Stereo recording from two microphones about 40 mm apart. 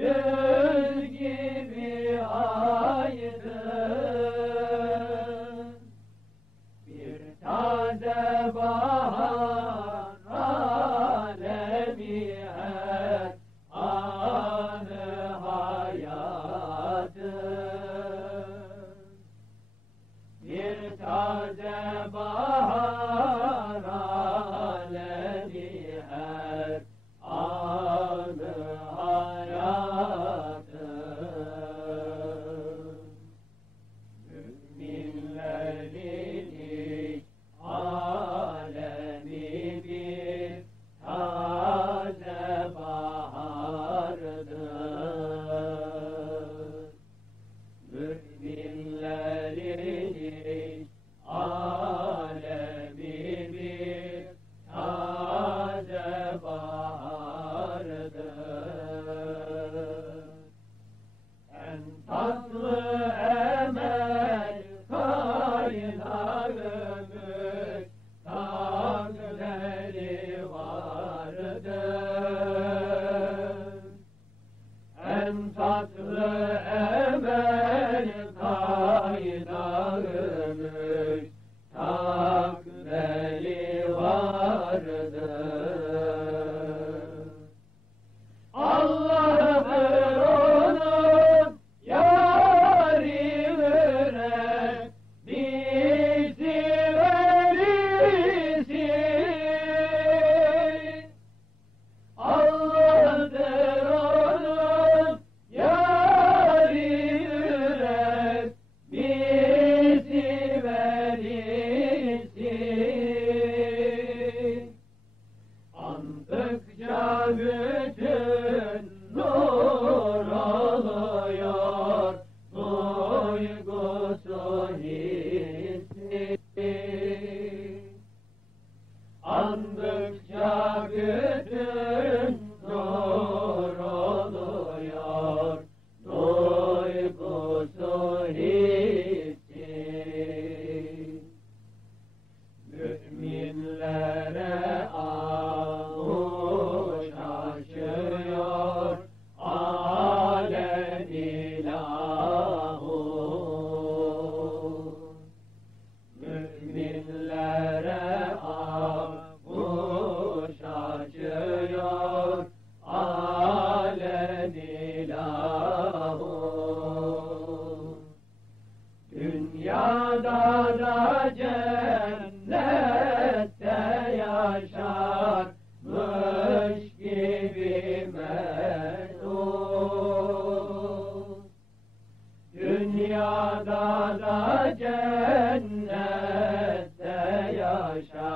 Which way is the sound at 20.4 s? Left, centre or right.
Centre.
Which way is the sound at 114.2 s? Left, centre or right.
Centre.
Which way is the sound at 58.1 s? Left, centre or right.
Centre.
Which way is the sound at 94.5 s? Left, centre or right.
Centre.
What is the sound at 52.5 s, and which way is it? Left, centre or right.
Mantra, right.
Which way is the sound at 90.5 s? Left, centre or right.
Centre.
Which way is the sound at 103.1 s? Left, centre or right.
Centre.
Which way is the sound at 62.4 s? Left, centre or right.
Centre.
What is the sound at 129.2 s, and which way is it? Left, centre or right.
Mantra, centre.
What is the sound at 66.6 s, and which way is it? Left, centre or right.
Chant, right.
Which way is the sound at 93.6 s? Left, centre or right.
Right.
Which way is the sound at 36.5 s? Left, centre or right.
Centre.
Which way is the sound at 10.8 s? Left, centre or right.
Right.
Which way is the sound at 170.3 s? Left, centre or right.
Right.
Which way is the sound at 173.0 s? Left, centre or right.
Right.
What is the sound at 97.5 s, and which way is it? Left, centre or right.
Music, centre.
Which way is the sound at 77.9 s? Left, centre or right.
Centre.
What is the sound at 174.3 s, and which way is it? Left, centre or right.
Mantra, right.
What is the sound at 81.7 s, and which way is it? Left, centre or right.
Mantra, centre.